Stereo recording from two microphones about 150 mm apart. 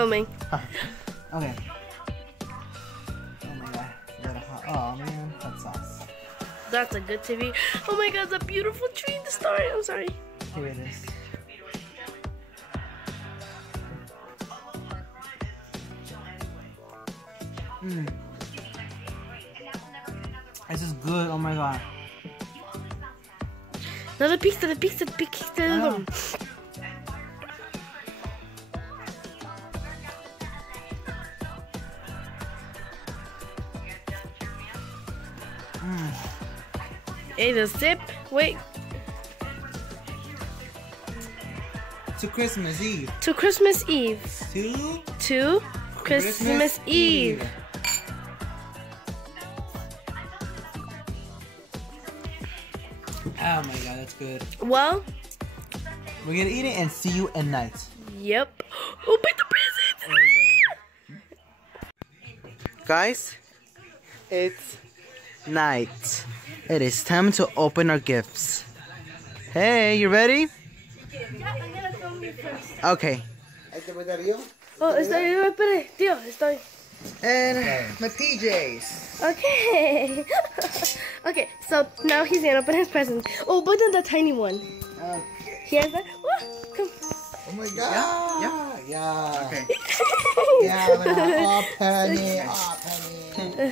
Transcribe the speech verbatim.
Filming. Huh. Okay. Oh my god. Oh man, that sucks. That's a good T V. Oh my god, it's a beautiful tree in the star. I'm sorry. Here it is. Mmm. This is good. Oh my god. Another pizza, the pizza, the pizza. Oh. Mm. Hey, the sip. Wait. To Christmas Eve. To Christmas Eve. To. To Christmas, Christmas Eve. Eve. Oh my god, that's good. Well, we're gonna eat it and see you at night. Yep. Open the presents! Oh, yeah. Guys, it's night. It is time to open our gifts. Hey, you ready? Yeah, I'm gonna film you first. Okay. Oh, está bien, espere, tío, estoy. And my P Js. Okay. Okay, so now he's gonna open his presents. Oh, but then the tiny one. Okay. He has that. Oh, come. Oh my god. Yeah. Yeah. Yeah. Okay. Yeah, I'm gonna, oh, Penny. Oh, Penny.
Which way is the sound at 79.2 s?
10° left (ahead or behind).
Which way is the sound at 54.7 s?
15° left (ahead or behind).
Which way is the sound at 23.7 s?
5° right (ahead or behind).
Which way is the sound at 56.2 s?
90° left.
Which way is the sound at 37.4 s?
Centre (ahead or behind).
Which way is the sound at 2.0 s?
Centre (ahead or behind).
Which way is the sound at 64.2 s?
15° right (ahead or behind).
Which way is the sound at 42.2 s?
90° left.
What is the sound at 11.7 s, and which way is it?
Music, centre (ahead or behind).